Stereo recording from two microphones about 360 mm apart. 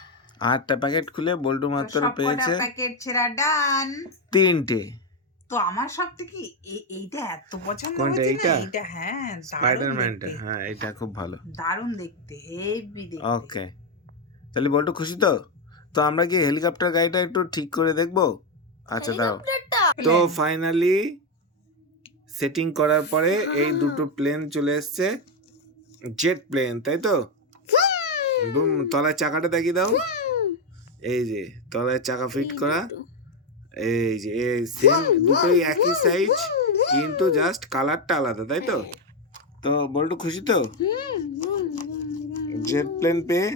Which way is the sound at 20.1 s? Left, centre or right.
Centre.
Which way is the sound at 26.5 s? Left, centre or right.
Centre.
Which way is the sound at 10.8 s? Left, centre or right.
Centre.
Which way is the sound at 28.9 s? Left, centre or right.
Centre.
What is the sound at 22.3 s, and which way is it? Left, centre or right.
Speech, centre.